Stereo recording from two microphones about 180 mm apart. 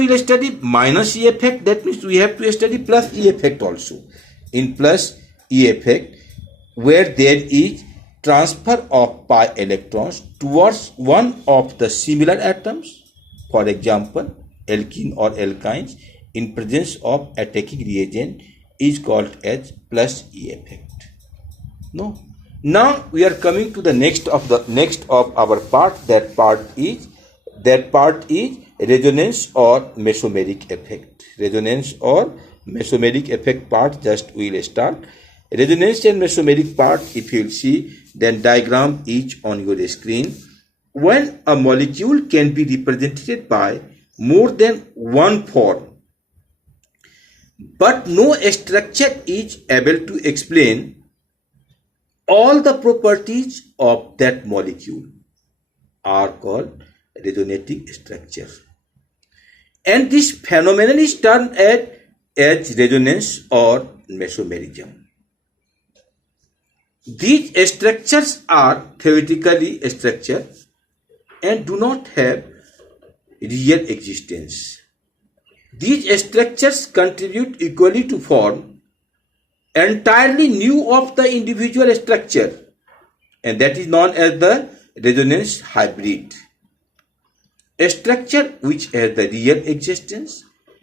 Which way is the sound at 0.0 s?
15° right (ahead or behind).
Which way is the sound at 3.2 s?
20° right (ahead or behind).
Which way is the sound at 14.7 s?
5° right (ahead or behind).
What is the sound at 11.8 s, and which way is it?
Speech, 10° right (ahead or behind).